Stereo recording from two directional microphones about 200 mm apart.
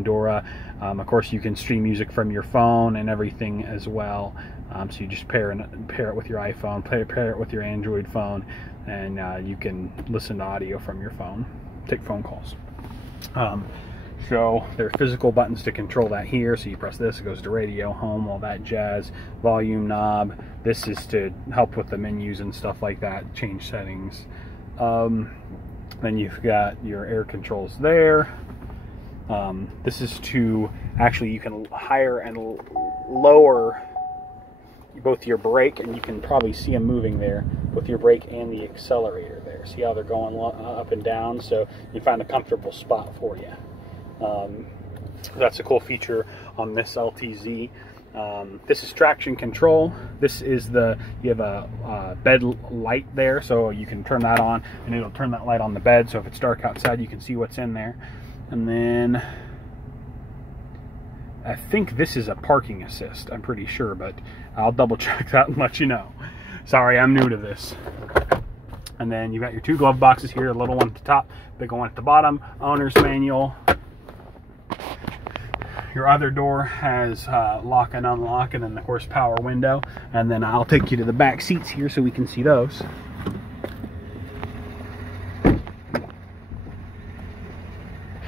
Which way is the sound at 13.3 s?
20° left (ahead or behind).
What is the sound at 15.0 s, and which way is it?
Speech, 20° left (ahead or behind).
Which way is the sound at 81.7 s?
10° right (ahead or behind).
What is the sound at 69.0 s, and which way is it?
Speech, 10° left (ahead or behind).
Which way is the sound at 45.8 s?
20° left (ahead or behind).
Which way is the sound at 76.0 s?
10° left (ahead or behind).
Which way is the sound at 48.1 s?
10° left (ahead or behind).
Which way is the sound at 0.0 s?
5° left (ahead or behind).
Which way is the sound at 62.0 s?
25° left (ahead or behind).